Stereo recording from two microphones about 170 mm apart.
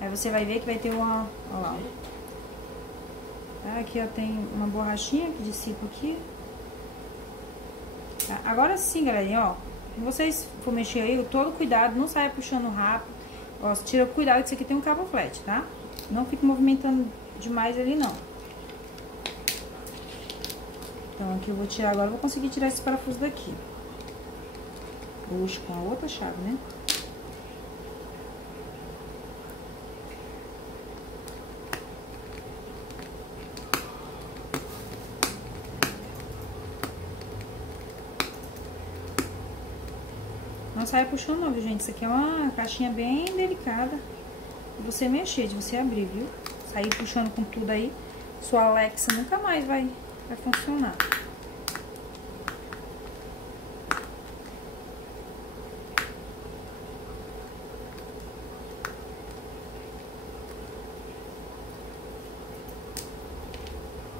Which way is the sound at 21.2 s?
40° left (ahead or behind).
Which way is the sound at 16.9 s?
40° left (ahead or behind).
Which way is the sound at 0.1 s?
40° left (ahead or behind).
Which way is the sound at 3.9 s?
45° left (ahead or behind).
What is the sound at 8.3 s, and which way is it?
A woman's voice, 40° left (ahead or behind).